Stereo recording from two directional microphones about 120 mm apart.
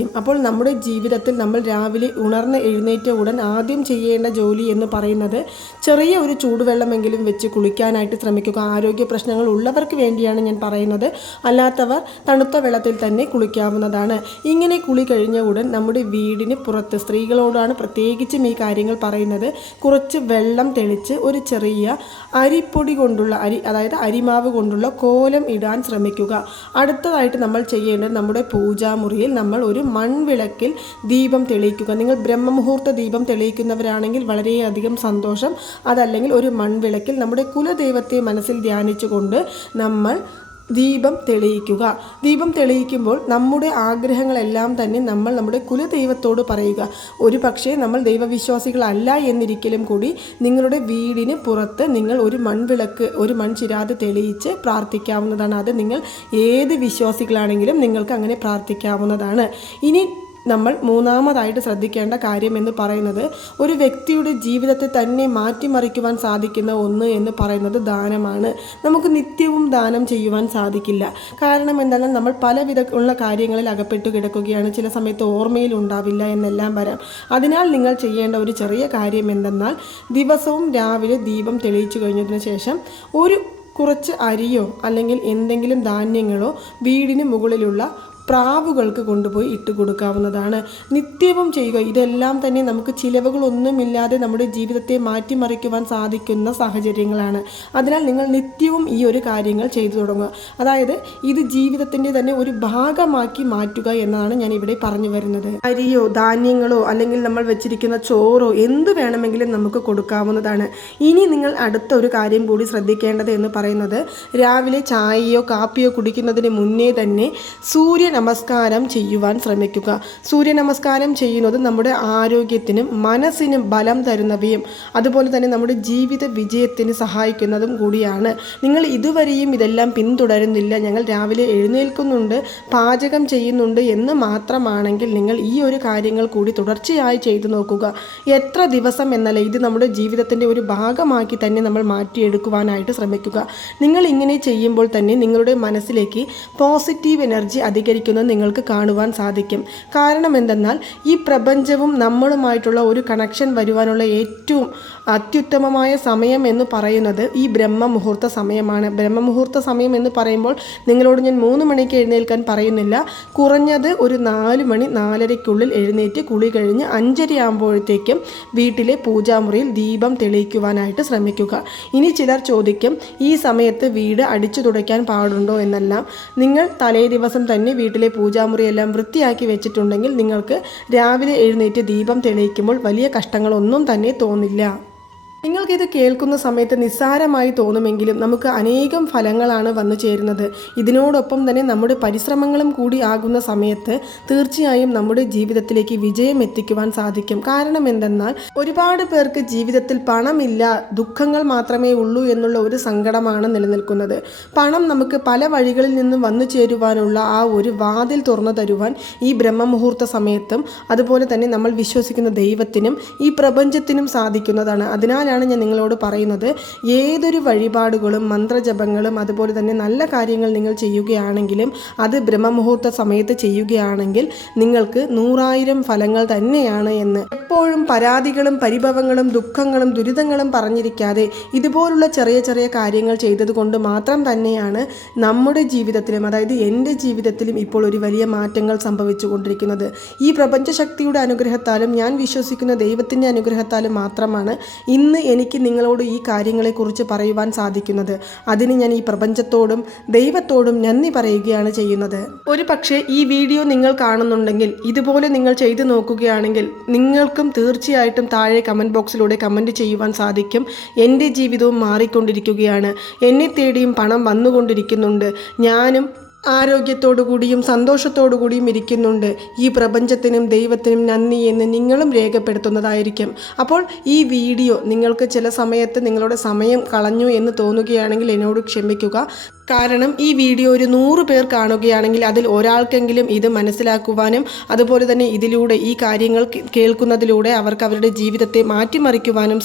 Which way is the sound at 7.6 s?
60° left (ahead or behind).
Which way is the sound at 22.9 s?
60° left (ahead or behind).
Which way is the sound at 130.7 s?
30° left (ahead or behind).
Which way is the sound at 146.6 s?
20° left (ahead or behind).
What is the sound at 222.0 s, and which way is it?
A woman's voice, 30° left (ahead or behind).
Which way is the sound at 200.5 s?
30° left (ahead or behind).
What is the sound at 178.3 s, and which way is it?
A woman's voice, 30° left (ahead or behind).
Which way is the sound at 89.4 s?
50° left (ahead or behind).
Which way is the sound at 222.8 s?
45° left (ahead or behind).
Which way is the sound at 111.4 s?
20° left (ahead or behind).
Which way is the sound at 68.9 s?
45° left (ahead or behind).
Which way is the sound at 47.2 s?
35° left (ahead or behind).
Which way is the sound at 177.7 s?
30° left (ahead or behind).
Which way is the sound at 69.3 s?
65° left (ahead or behind).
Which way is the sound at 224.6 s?
25° left (ahead or behind).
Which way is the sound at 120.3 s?
25° left (ahead or behind).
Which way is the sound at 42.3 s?
40° left (ahead or behind).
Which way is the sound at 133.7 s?
35° left (ahead or behind).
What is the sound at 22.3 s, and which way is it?
A woman's voice, 45° left (ahead or behind).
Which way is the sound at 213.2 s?
25° left (ahead or behind).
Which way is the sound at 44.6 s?
40° left (ahead or behind).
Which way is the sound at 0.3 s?
40° left (ahead or behind).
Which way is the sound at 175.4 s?
30° left (ahead or behind).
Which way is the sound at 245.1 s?
25° left (ahead or behind).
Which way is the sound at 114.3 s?
35° left (ahead or behind).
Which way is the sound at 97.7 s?
45° left (ahead or behind).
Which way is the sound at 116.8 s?
30° left (ahead or behind).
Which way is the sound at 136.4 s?
45° left (ahead or behind).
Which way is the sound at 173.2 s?
30° left (ahead or behind).